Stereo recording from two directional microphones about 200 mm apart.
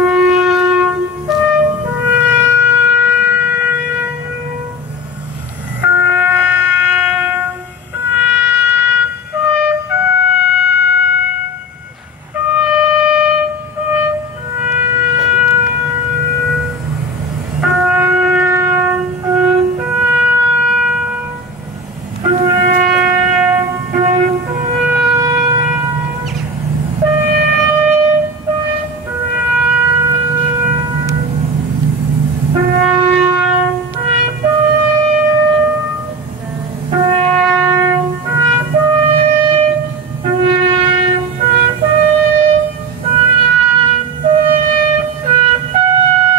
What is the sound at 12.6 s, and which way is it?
Wind instrument, 5° right (ahead or behind).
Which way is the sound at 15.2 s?
5° right (ahead or behind).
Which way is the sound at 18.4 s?
15° right (ahead or behind).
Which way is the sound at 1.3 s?
5° right (ahead or behind).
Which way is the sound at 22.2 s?
20° right (ahead or behind).